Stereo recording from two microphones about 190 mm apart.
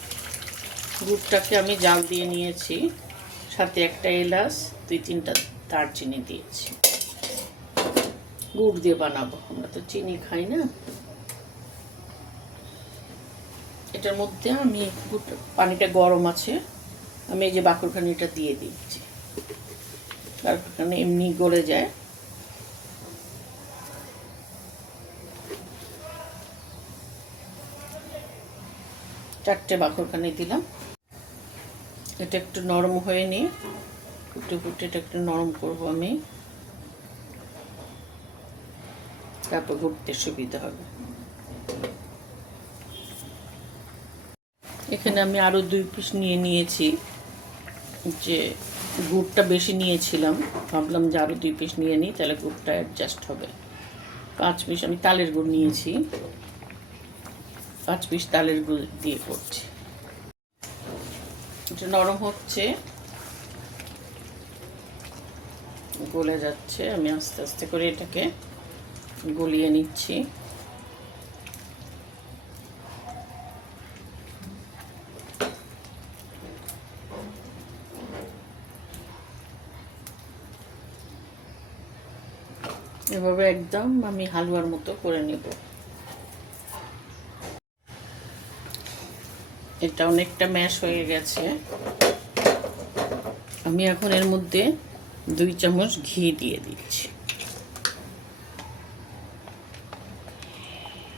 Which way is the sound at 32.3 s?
40° right (ahead or behind).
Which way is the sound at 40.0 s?
40° right (ahead or behind).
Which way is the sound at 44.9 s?
30° right (ahead or behind).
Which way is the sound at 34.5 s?
40° right (ahead or behind).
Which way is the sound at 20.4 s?
35° right (ahead or behind).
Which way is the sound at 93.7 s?
45° right (ahead or behind).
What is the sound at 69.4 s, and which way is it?
Speech, 35° right (ahead or behind).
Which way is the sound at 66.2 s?
40° right (ahead or behind).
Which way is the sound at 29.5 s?
35° right (ahead or behind).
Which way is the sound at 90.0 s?
40° right (ahead or behind).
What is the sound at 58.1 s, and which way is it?
Speech, 20° right (ahead or behind).